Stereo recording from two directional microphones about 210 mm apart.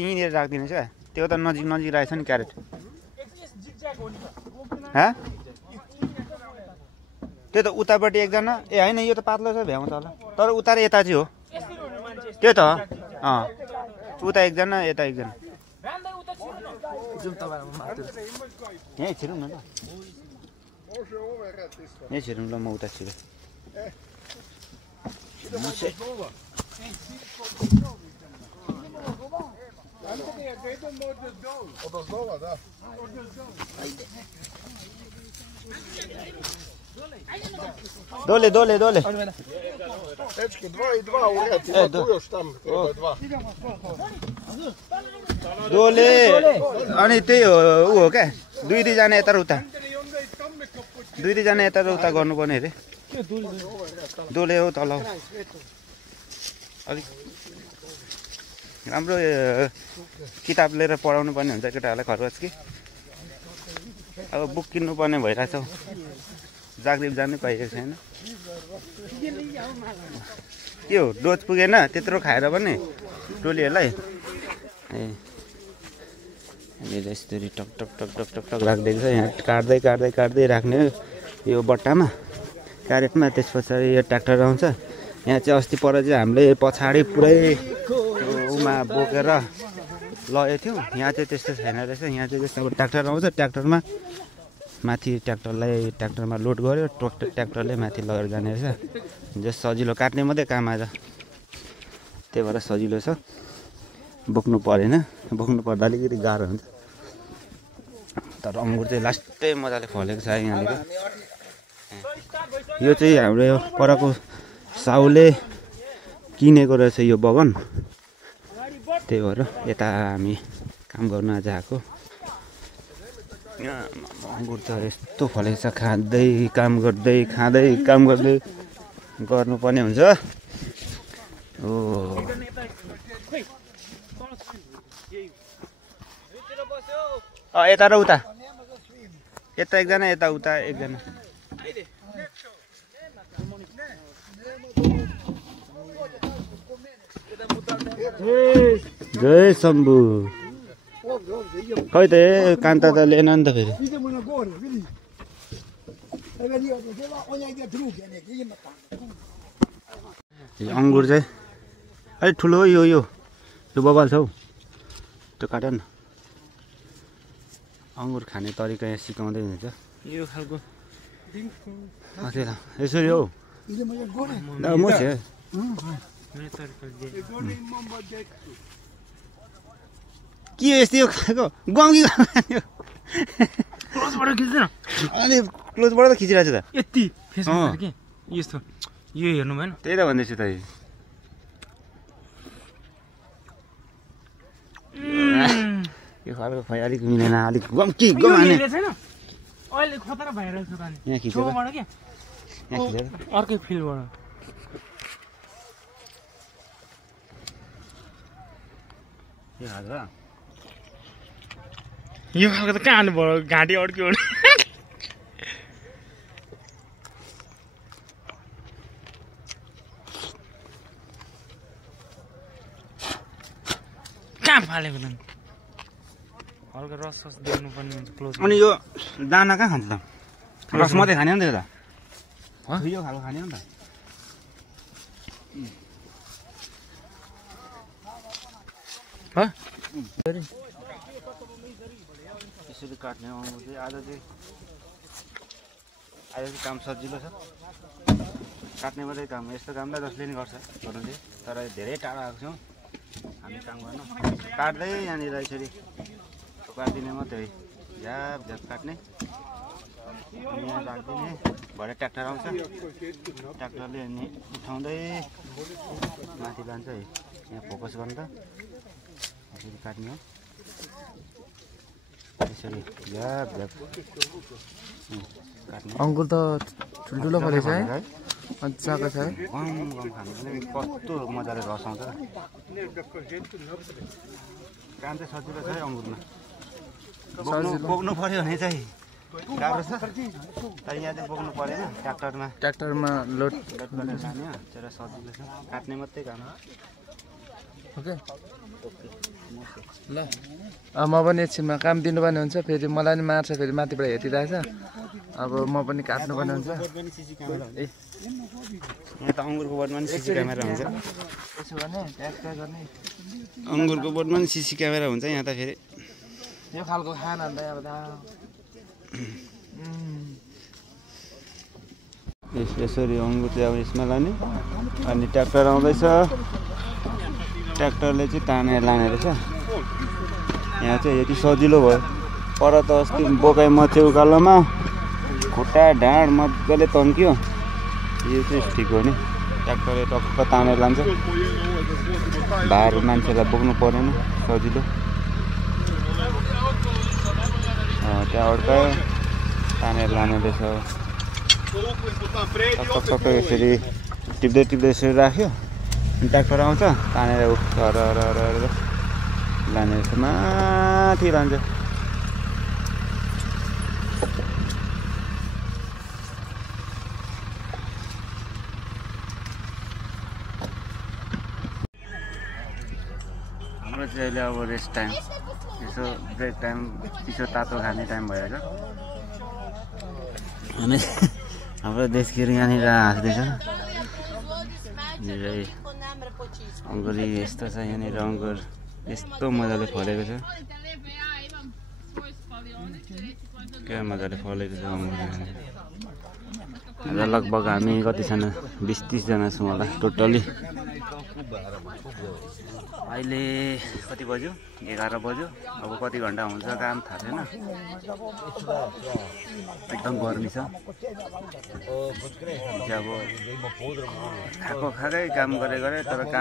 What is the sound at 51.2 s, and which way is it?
Speech, 15° left (ahead or behind).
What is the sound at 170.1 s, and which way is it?
Speech, 15° left (ahead or behind).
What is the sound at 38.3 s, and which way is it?
A man's voice, 20° left (ahead or behind).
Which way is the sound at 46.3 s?
25° left (ahead or behind).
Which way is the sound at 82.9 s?
10° right (ahead or behind).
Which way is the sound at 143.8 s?
50° right (ahead or behind).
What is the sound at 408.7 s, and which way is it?
Speech, 25° left (ahead or behind).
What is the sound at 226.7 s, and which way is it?
A man's voice, 10° right (ahead or behind).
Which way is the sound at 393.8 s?
Centre (ahead or behind).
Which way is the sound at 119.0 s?
5° right (ahead or behind).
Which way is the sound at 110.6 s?
55° left (ahead or behind).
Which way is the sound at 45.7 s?
30° left (ahead or behind).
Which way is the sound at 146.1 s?
30° right (ahead or behind).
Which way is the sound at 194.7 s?
Centre (ahead or behind).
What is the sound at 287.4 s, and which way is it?
Speech, 20° left (ahead or behind).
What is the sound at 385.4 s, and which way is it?
Speech, 5° left (ahead or behind).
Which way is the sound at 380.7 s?
20° left (ahead or behind).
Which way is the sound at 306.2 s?
20° left (ahead or behind).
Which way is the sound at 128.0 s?
25° right (ahead or behind).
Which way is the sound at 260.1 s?
40° right (ahead or behind).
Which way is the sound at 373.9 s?
5° left (ahead or behind).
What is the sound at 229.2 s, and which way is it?
Speech, 10° left (ahead or behind).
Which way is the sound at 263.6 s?
Centre (ahead or behind).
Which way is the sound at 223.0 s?
5° left (ahead or behind).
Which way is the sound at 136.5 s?
45° right (ahead or behind).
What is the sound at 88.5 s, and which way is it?
Speech, 10° left (ahead or behind).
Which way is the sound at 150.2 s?
15° right (ahead or behind).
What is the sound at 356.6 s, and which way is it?
Speech, centre (ahead or behind).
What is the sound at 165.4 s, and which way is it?
Speech, centre (ahead or behind).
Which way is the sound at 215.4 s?
5° left (ahead or behind).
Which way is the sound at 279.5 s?
Centre (ahead or behind).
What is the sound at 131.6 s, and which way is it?
Speech, 15° right (ahead or behind).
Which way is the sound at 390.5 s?
45° right (ahead or behind).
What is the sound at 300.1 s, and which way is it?
Speech, 50° left (ahead or behind).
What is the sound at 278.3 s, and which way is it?
Speech, 15° left (ahead or behind).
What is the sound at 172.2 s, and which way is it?
Speech, 5° right (ahead or behind).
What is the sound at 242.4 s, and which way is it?
Speech, centre (ahead or behind).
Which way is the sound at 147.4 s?
5° right (ahead or behind).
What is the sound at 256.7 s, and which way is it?
Speech, 5° right (ahead or behind).